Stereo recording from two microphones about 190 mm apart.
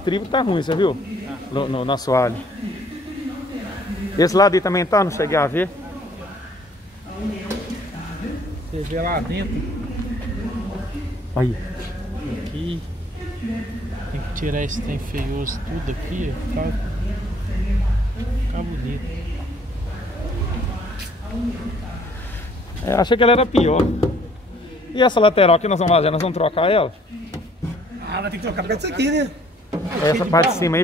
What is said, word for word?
O trigo tá ruim, você viu? No, no, no assoalho. Esse lado aí também tá? Não cheguei a ver. Você vê lá dentro. Aí. Aqui. Tem que tirar esse trem feioso tudo aqui. Ficar, ficar bonito. É, achei que ela era pior. E essa lateral aqui nós vamos fazer? Nós vamos trocar ela? Ah, vai ter que trocar perto disso aqui, né? Essa parte de cima aí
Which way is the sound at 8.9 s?
50° right (ahead or behind).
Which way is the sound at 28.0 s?
60° right (ahead or behind).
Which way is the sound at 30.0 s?
20° left (ahead or behind).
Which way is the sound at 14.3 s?
45° right (ahead or behind).